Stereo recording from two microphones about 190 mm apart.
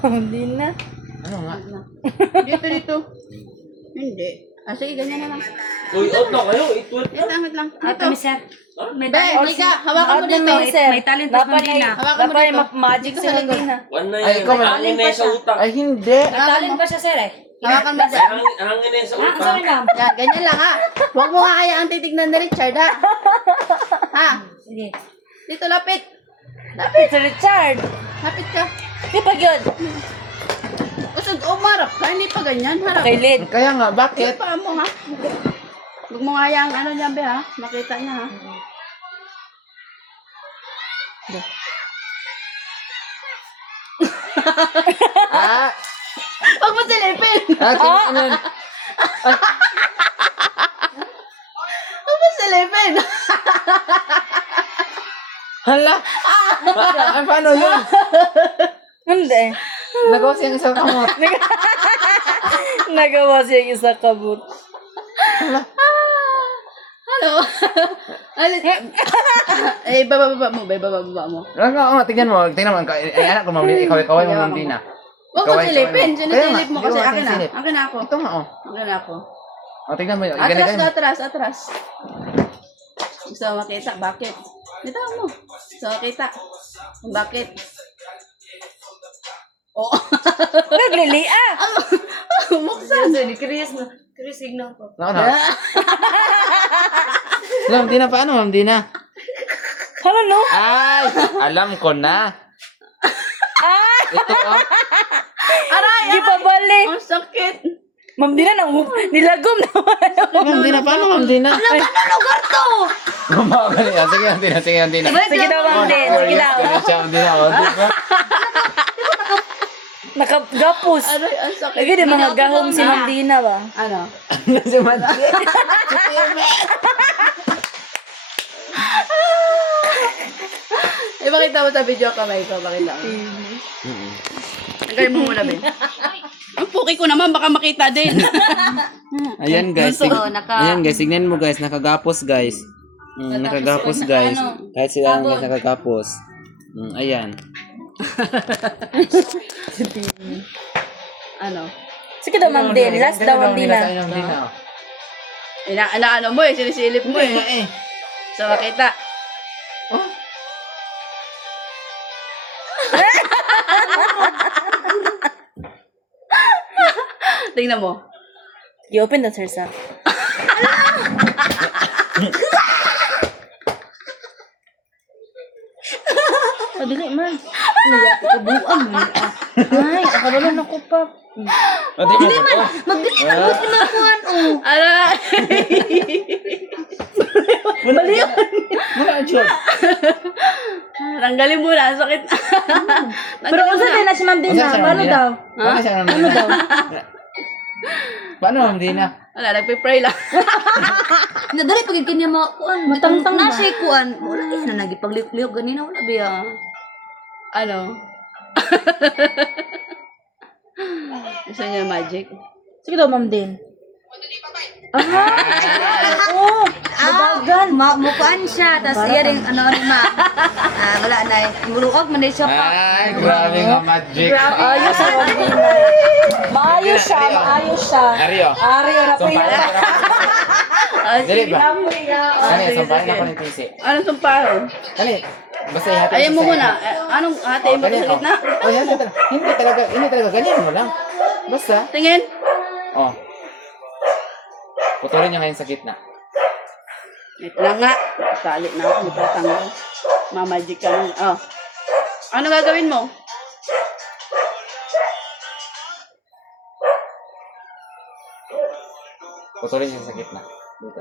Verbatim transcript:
Hindi na. Ano nga? Dito, dito. Hindi. Ah, sige, ganyan na lang. Uy, out na kayo. eight twelve na. Wait lang, wait lang. Ito, mister. May talent ka. Hawakan mo dito. May talent pa Mandina. Hawakan mo dito. Magic si Mandina. Ay, ikaw, hangin na sa utang. Ay, hindi. May talent pa siya, sir eh. Hawakan mo dito. Hangin na sa utang. Ah, sorry ma'am. Ganyan lang ha. Huwag mo nga kaya ang titignan ni Richard ha. Ha? Sige. Dito, lapit. Lapit si Richard. Lapit ka. Di pa yun. Usod, umarap ka. Hindi pa ganyan. Harap. Kailid. Kaya nga, bakit? Paa mo ha. Huwag mo nga yung ano niya, be ha. Makita niya ha. Ah. Huwag mo silipin. Ah, tingnan. Huwag mo silipin. Hala. Ah, paano yun? Hindi. Nagawa siyang isang kamot. Nagawa siyang isang kamot. Hala. Ano? Eh, bababa mo, bababa mo. Oo, tignan mo, tignan mo. Ay, anak ko, ikaw, ikaw ay Mandina. Huwag ko silipin. Sinisilip mo kasi. Akin na. Akin na ako. Ito nga, oh. Akin na ako. O, tignan mo. Atras ka, atras, atras. Gusto mo makita. Bakit? Dito mo. Gusto mo makita. Bakit? Oh. Naglili ah. Buksan. Ni Chris na. Chris signal ko. No, no. Ma'am Dina, paano Ma'am Dina? Ano no? Ay, alam ko na. Ay. Ito oh. Aray, di pa balik. Ang sakit. Ma'am Dina, nang nilagom naman. Ma'am Dina, paano Ma'am Dina? Ano ba na lugar to? Gumagali. Sige, Ma'am Dina, sige, Ma'am Dina. Sige daw, Ma'am Dina. Sige daw. Sige Ma'am Dina, o, di ba? Nakagapos. Aray, ang sakit. Lagi di mga gahong si Ma'am Dina ba? Ano? Ano si Ma'am Dina? Eh, makita mo sa video kamay ko. Makita mo. Tagay mo muna, Ben. Ang puki ko naman, baka makita din. Ayan, guys. Ayan, guys. Tignan mo, guys. Nakagapos, guys. Mm, nakagapos, guys. Kahit sila, guys, nakagapos. Mm, ayan. Ano? Sige daw, Ma'am Din. Last daw, Ma'am Dina. Ina-ano mo eh. Sinisilip mo eh. So, makita. Oh. Tingnan mo. I-open the sir sa. Padili man. Naya ikabuan mo. Ay, akaroon ako pa. Dili man. Magdili na mo sinakuan oh. Aray. Baliw. Muna jud. Tanggalin mo na, sakit. Pero kung saan na si Ma'am Dina, paano daw? Paano daw? Paano Ma'am Dina? Wala, nagpipray lang. Nadali pag kanya mga kuan, matangtang na siya kuan. Wala eh, na nagipagliyog ganina, wala biya. Ano? Gusto niya magic? Sige daw, Ma'am Din. Ah! Oh! Mabagal! Mukuan siya, tapos iya rin, ano, ano, ma. Ah, wala na eh. Muluog, manay siya pa. Ay, grabe nga magic. Ayos siya, Ma'am Dina. Maayos siya, maayos siya. Ario. Ario, napuya pa. Dili ba? Ano, sumpahin ako ng tisi. Anong sumpahin? Ano, basta ihati. Ayaw mo muna. Anong hati mo sa gitna? Oh, yan, hindi talaga, hindi talaga, ganyan mo lang. Basta. Tingin? Oh. Putulin niya ngayon sa gitna. Ito lang nga. Sali na ako. Matatanggal. Mamagic ka lang. Oh. Ano gagawin mo? Putulin niya sa gitna. Dito.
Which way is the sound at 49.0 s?
20° right (ahead or behind).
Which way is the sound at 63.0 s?
45° right (ahead or behind).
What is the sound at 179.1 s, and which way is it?
Laughter, 35° left (ahead or behind).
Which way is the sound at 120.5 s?
25° right (ahead or behind).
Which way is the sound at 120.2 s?
45° right (ahead or behind).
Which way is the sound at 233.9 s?
10° right (ahead or behind).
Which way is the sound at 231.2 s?
35° left (ahead or behind).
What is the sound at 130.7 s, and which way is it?
Speech, 15° right (ahead or behind).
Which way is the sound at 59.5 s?
10° right (ahead or behind).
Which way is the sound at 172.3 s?
15° left (ahead or behind).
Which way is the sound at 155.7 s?
Centre (ahead or behind).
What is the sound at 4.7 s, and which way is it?
A woman's voice, 20° right (ahead or behind).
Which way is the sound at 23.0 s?
45° right (ahead or behind).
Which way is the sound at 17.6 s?
15° right (ahead or behind).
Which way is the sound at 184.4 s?
Centre (ahead or behind).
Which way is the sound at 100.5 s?
35° left (ahead or behind).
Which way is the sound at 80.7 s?
20° right (ahead or behind).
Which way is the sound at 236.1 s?
5° right (ahead or behind).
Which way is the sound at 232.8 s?
35° left (ahead or behind).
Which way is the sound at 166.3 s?
15° left (ahead or behind).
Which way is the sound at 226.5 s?
30° right (ahead or behind).